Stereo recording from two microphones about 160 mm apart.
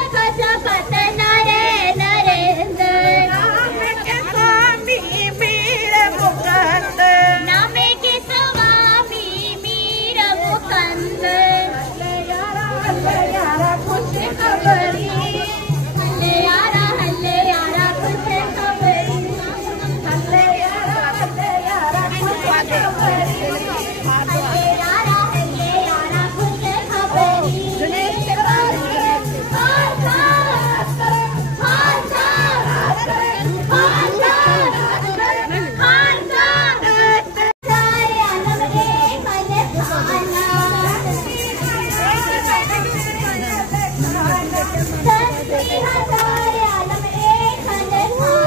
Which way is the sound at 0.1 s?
70° right (ahead or behind).